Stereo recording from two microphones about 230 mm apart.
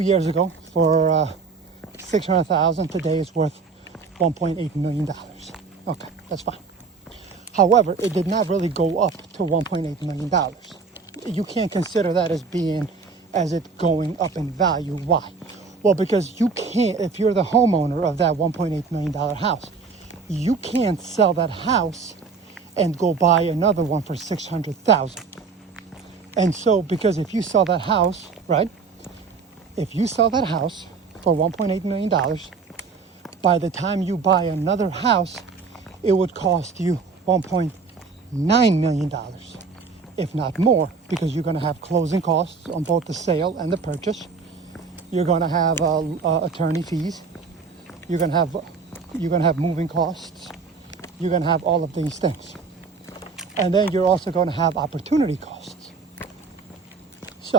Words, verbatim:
Years ago for uh, six hundred thousand dollars. Today it's worth one point eight million dollars. Okay, that's fine. However, it did not really go up to one point eight million dollars. You can't consider that as being, as it going up in value. Why? Well, because you can't, if you're the homeowner of that one point eight million dollars house, you can't sell that house and go buy another one for six hundred thousand dollars. And so, because if you sell that house, right? If you sell that house for one point eight million dollars, by the time you buy another house, it would cost you one point nine million dollars, if not more, because you're going to have closing costs on both the sale and the purchase. You're going to have uh, uh, attorney fees. You're going to have you're going to have moving costs. You're going to have all of these things, and then you're also going to have opportunity costs. So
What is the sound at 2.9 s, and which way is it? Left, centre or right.
Speech, right.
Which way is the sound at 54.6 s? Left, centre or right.
Right.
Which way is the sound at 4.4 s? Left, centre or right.
Right.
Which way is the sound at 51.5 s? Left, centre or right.
Right.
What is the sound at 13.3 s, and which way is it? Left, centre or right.
Speech, right.